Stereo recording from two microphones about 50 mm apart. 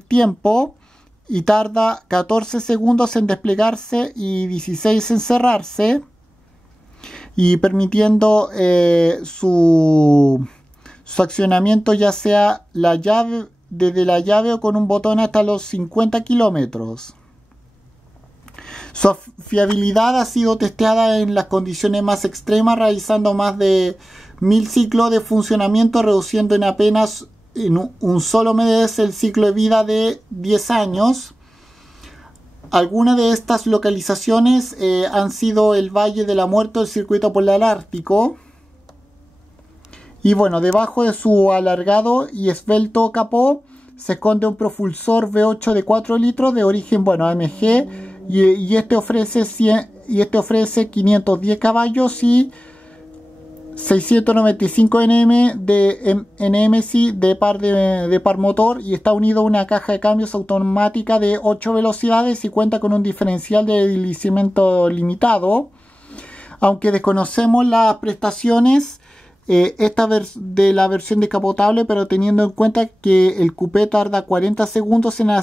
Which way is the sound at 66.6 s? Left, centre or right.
Left.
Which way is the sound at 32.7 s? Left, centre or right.
Centre.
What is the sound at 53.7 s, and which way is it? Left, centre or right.
Speech, left.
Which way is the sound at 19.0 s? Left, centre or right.
Centre.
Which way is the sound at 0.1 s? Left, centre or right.
Centre.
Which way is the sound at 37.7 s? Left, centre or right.
Centre.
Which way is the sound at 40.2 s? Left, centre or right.
Centre.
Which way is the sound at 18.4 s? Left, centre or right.
Centre.